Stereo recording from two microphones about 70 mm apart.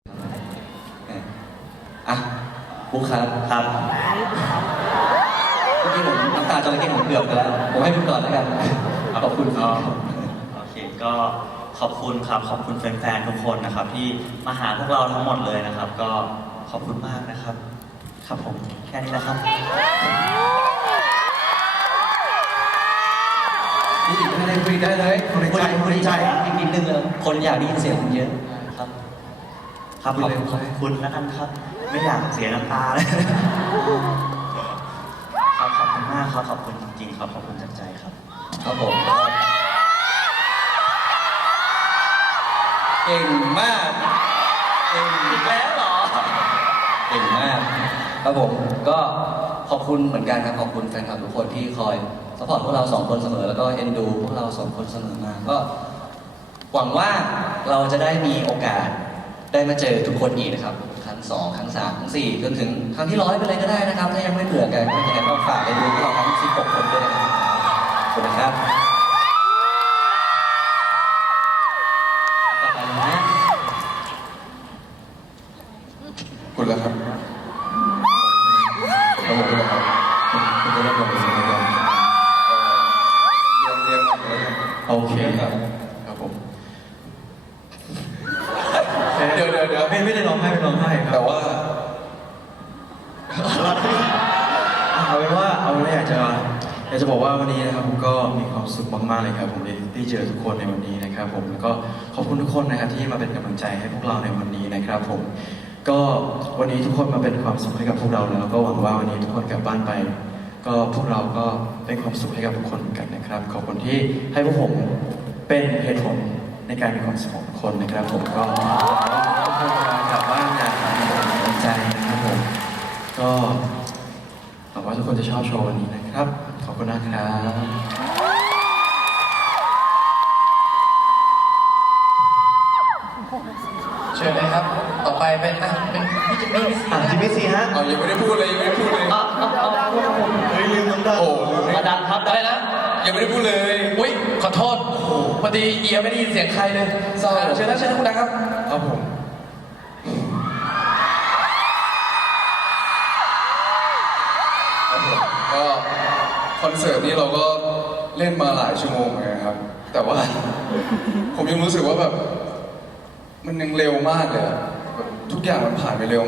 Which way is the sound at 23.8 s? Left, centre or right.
Centre.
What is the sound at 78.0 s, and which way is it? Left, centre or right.
Music, centre.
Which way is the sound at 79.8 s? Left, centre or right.
Left.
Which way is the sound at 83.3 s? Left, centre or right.
Centre.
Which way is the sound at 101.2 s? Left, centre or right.
Centre.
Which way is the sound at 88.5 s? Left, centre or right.
Centre.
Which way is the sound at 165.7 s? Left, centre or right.
Centre.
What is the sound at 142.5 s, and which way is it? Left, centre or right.
A man's voice, centre.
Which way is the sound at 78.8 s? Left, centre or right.
Left.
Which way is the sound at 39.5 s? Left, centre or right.
Right.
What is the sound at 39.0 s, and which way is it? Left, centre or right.
Crowd, centre.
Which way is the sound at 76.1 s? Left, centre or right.
Centre.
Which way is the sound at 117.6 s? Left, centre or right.
Centre.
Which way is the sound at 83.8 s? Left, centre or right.
Right.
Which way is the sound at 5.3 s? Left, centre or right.
Left.